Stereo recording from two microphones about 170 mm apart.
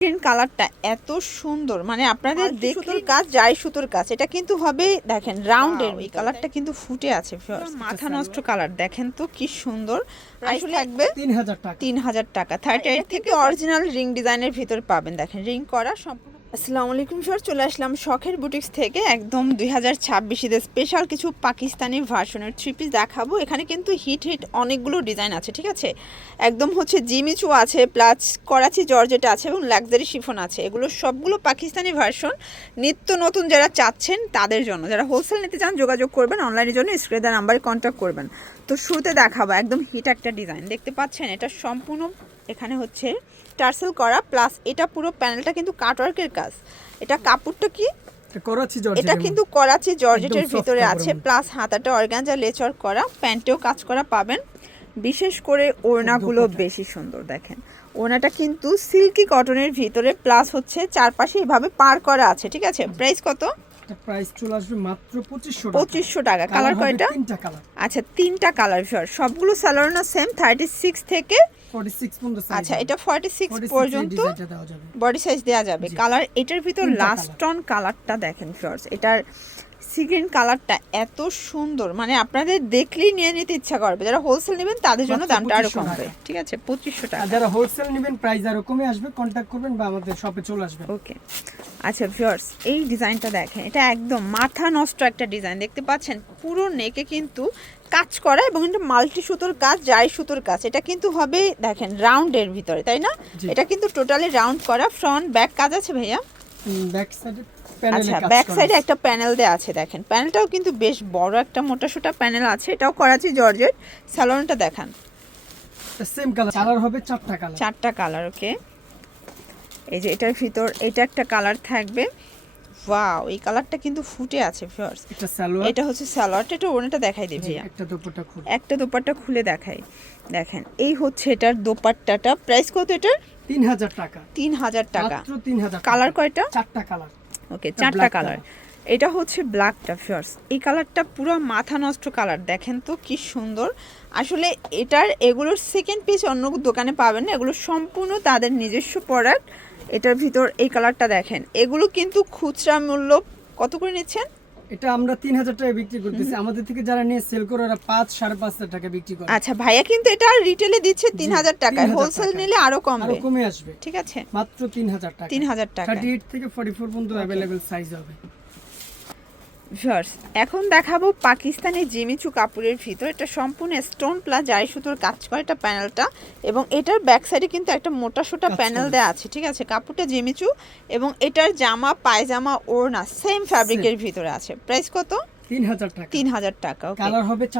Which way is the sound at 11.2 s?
20° right (ahead or behind).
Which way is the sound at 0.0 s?
10° right (ahead or behind).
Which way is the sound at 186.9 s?
25° right (ahead or behind).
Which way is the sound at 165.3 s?
Centre (ahead or behind).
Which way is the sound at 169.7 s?
10° right (ahead or behind).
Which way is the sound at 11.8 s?
5° right (ahead or behind).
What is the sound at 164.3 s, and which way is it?
Speech, 15° right (ahead or behind).